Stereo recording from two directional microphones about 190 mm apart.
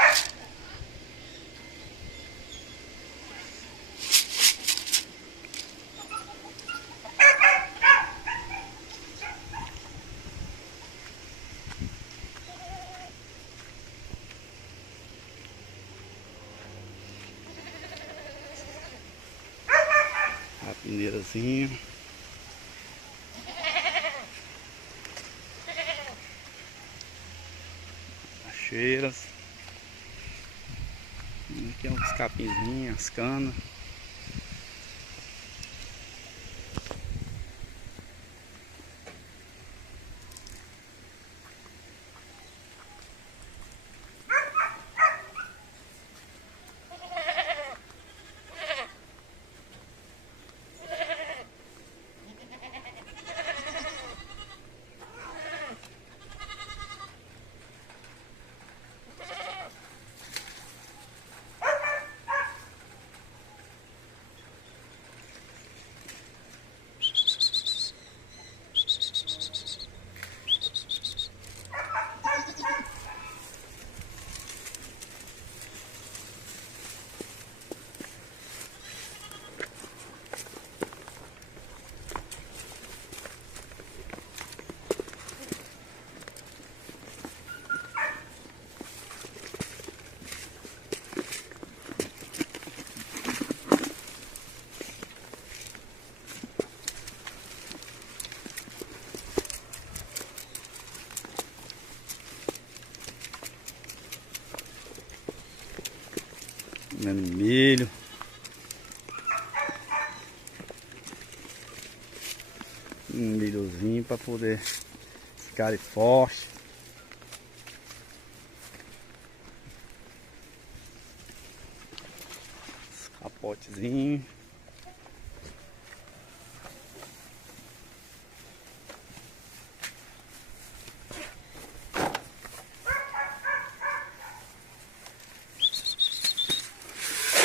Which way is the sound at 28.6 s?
10° left (ahead or behind).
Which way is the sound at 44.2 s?
65° left (ahead or behind).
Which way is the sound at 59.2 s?
10° right (ahead or behind).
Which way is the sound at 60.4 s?
65° left (ahead or behind).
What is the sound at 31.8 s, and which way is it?
Speech, 30° left (ahead or behind).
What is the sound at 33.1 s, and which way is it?
Speech, 15° left (ahead or behind).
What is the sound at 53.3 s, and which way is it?
Goat, 50° right (ahead or behind).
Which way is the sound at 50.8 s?
35° right (ahead or behind).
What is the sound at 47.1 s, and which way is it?
Goat, 15° right (ahead or behind).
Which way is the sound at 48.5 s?
Centre (ahead or behind).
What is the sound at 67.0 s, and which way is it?
Chirp, 5° left (ahead or behind).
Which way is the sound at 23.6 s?
55° left (ahead or behind).